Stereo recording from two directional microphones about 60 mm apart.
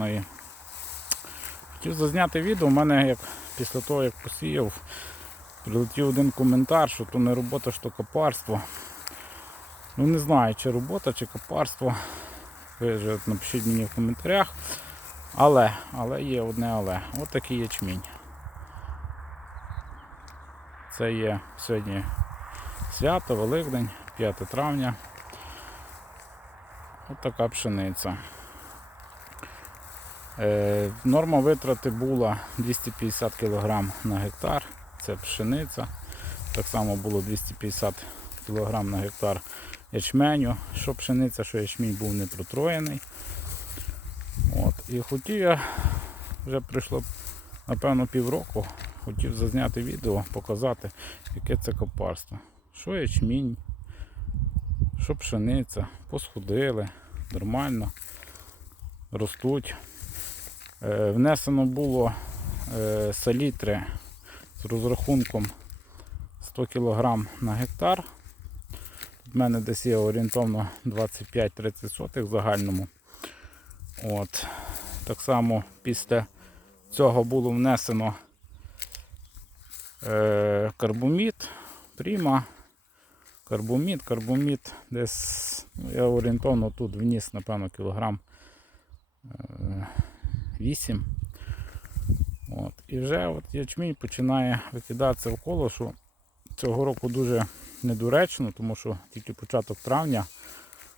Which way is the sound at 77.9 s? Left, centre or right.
Right.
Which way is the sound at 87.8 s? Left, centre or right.
Right.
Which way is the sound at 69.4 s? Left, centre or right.
Right.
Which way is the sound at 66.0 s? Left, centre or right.
Right.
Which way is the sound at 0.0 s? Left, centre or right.
Right.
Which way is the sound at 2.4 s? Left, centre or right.
Right.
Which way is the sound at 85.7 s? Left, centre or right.
Right.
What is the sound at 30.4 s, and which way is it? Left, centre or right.
Speech, right.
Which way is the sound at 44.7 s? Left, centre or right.
Right.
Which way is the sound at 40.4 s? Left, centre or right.
Right.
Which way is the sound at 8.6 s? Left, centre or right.
Right.